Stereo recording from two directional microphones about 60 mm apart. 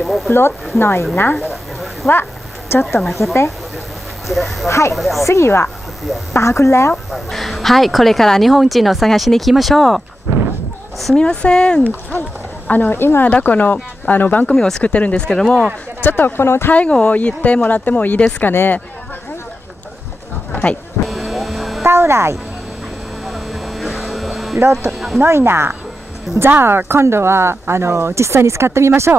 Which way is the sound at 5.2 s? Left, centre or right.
Left.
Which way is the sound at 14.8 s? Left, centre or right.
Left.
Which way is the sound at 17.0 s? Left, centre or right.
Left.